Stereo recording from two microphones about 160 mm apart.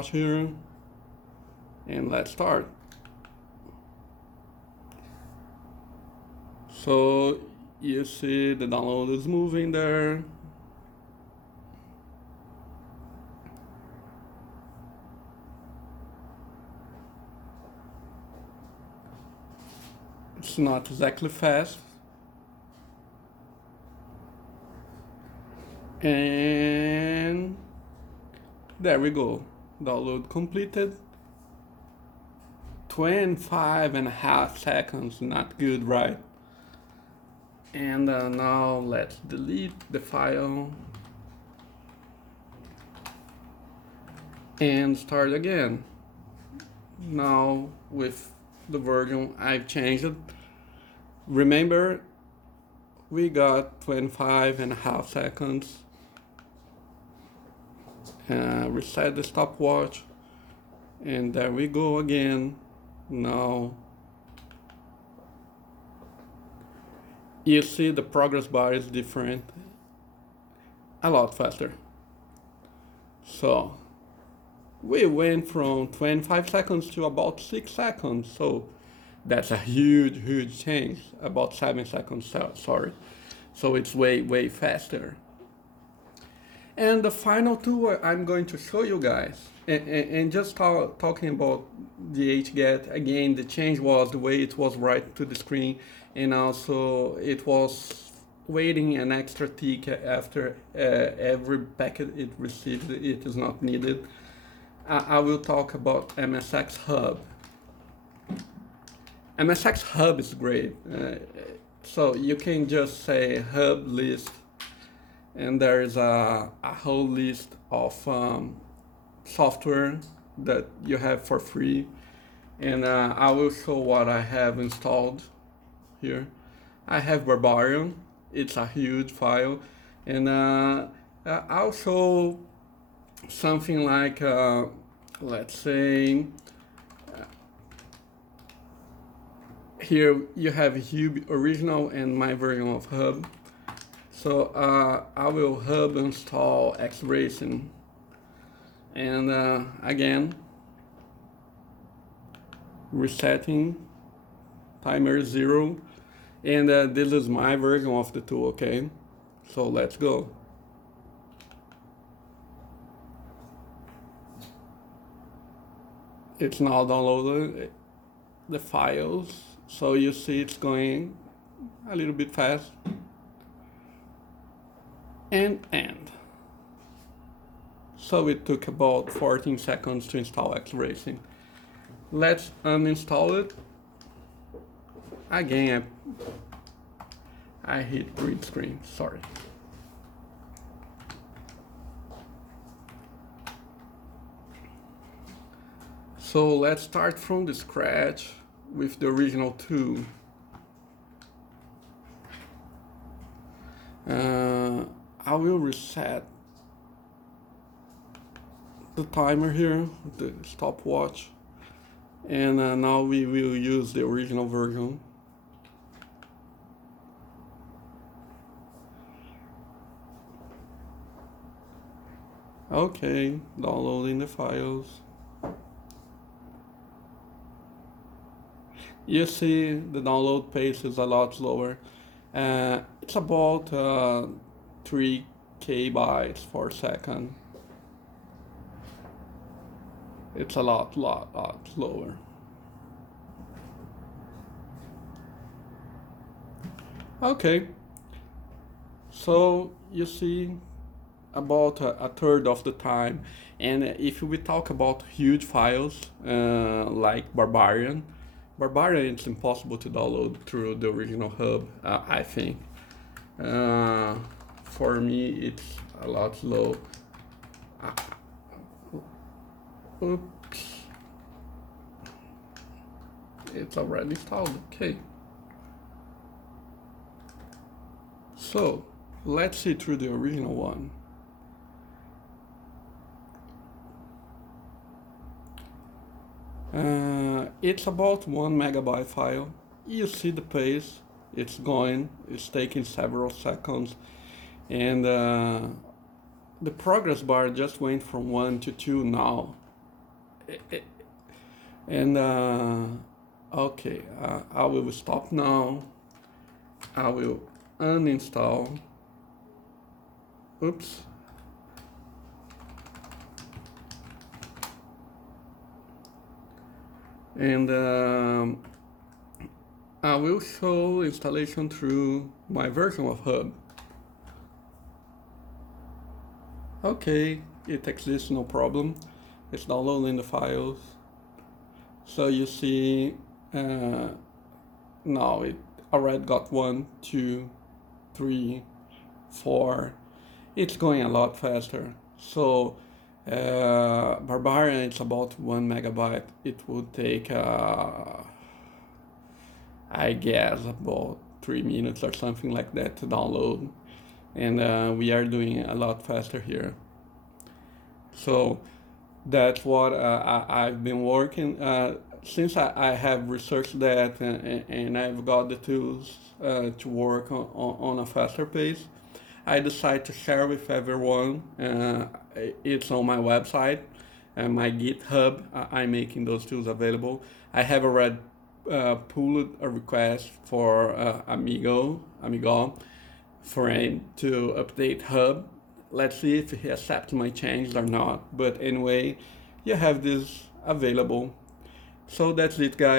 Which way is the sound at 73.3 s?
50° left (ahead or behind).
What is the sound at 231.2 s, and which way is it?
Speech, 45° left (ahead or behind).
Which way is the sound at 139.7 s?
75° left (ahead or behind).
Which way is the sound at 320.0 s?
75° left (ahead or behind).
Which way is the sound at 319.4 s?
75° left (ahead or behind).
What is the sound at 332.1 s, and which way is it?
Speech, 45° left (ahead or behind).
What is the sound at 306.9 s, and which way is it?
Speech, 90° left.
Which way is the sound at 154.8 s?
50° left (ahead or behind).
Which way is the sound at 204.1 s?
65° left (ahead or behind).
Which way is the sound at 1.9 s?
50° left (ahead or behind).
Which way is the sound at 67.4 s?
50° left (ahead or behind).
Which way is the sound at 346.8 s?
50° left (ahead or behind).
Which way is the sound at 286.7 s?
50° left (ahead or behind).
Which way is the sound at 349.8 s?
50° left (ahead or behind).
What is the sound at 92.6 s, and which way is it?
Speech, 90° left.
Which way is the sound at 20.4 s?
55° left (ahead or behind).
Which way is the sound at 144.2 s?
90° left.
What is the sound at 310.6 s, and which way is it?
Speech, 75° left (ahead or behind).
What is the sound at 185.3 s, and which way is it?
Speech, 75° left (ahead or behind).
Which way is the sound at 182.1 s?
90° left.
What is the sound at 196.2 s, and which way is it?
Speech, 80° left.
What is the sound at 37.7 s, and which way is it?
Speech, 90° left.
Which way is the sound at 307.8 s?
80° left.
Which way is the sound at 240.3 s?
45° left (ahead or behind).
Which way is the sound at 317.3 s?
80° left.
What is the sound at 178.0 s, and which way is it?
Speech, 45° left (ahead or behind).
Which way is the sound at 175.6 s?
50° left (ahead or behind).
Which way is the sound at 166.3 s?
50° left (ahead or behind).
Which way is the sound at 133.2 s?
75° left (ahead or behind).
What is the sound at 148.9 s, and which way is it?
Speech, 90° left.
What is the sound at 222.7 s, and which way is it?
Speech, 45° left (ahead or behind).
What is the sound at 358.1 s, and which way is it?
Speech, 55° left (ahead or behind).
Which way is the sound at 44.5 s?
80° left.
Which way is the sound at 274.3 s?
90° left.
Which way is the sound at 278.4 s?
75° left (ahead or behind).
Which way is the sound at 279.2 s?
65° left (ahead or behind).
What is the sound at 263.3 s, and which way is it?
Speech, 90° left.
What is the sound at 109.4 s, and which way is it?
Speech, 80° left.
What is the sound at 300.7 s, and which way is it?
Speech, 60° left (ahead or behind).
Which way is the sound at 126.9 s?
90° left.